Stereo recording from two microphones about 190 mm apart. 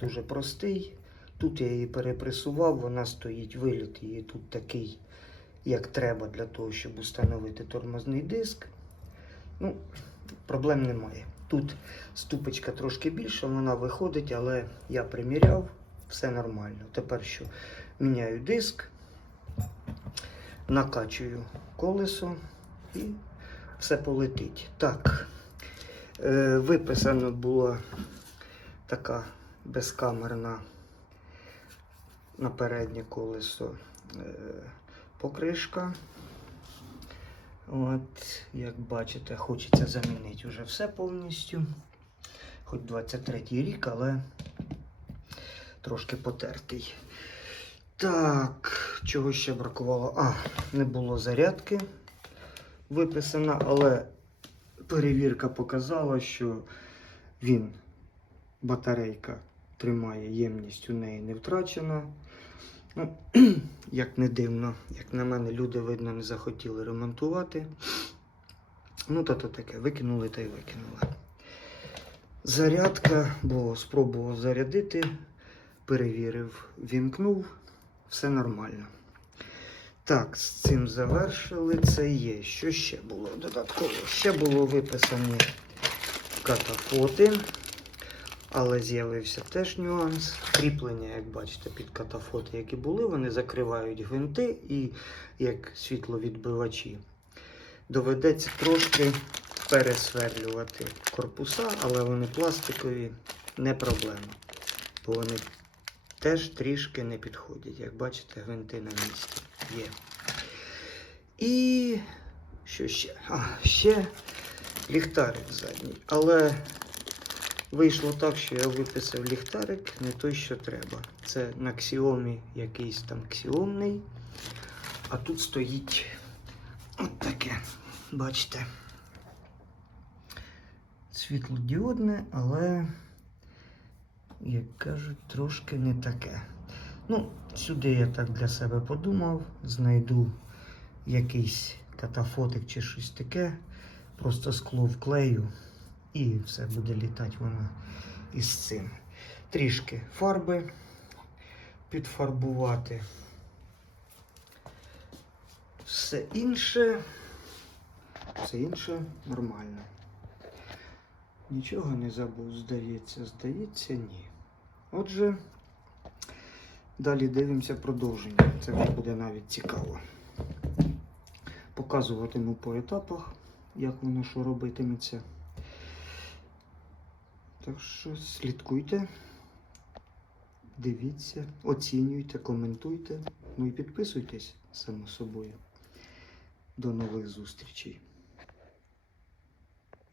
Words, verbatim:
дуже простий. Тут я її перепресував, вона стоїть, виліт її тут такий, як треба для того, щоб встановити тормозний диск. Ну, проблем немає. Тут ступочка трошки більша, вона виходить, але я приміряв, все нормально. Тепер що? Міняю диск, накачую колесо і все полетить. Так, е, виписана була така безкамерна на переднє колесо е, покришка. От, як бачите, хочеться замінити вже все повністю. Хоч двадцять третій рік, але трошки потертий. Так, чого ще бракувало? А, не було зарядки виписана, але перевірка показала, що він, батарейка тримає, ємність у неї не втрачена. Ну, як не дивно, як на мене, люди, видно, не захотіли ремонтувати. Ну, то то таке, викинули та й викинули. Зарядка, бо спробував зарядити, перевірив, вімкнув, все нормально. Так, з цим завершили, це є. Що ще було додатково? Ще було виписані катафоти, але з'явився теж нюанс. Кріплення, як бачите, під катафоти, які були, вони закривають гвинти і як світловідбивачі. Доведеться трошки пересверлювати корпуса, але вони пластикові, не проблема. Бо вони теж трішки не підходять. Як бачите, гвинти на місці є. І що ще? А, ще ліхтарик задній. Але вийшло так, що я виписав ліхтарик не той, що треба. Це на Xiaomi якийсь там ксіомний. А тут стоїть от таке, бачите, світлодіодне, але, як кажуть, трошки не таке. Ну, сюди я так для себе подумав, знайду якийсь катафотик чи щось таке, просто скло вклею і все буде літати воно із цим. Трішки фарби підфарбувати. Все інше, все інше нормально. Нічого не забув, здається, здається, ні. Отже, далі дивимося продовження. Це вже буде навіть цікаво. Показуватиму по етапах, як воно що робитиметься. Так що слідкуйте, дивіться, оцінюйте, коментуйте, ну і підписуйтесь, само собою. До нових зустрічей.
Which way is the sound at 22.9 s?
5° left (ahead or behind).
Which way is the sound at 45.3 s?
Centre (ahead or behind).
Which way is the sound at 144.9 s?
10° left (ahead or behind).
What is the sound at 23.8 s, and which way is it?
Speech, 10° left (ahead or behind).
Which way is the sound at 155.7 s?
5° left (ahead or behind).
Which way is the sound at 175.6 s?
5° left (ahead or behind).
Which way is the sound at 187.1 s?
Centre (ahead or behind).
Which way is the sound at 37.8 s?
10° left (ahead or behind).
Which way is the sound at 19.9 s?
5° left (ahead or behind).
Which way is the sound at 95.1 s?
5° left (ahead or behind).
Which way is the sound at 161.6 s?
15° left (ahead or behind).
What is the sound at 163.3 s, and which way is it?
Speech, 10° left (ahead or behind).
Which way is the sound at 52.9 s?
5° left (ahead or behind).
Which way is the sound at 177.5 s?
10° left (ahead or behind).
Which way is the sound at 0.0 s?
5° left (ahead or behind).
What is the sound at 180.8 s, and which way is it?
Speech, 5° left (ahead or behind).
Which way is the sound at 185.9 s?
Centre (ahead or behind).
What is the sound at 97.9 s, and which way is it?
Speech, 5° left (ahead or behind).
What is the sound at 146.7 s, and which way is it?
Speech, 5° left (ahead or behind).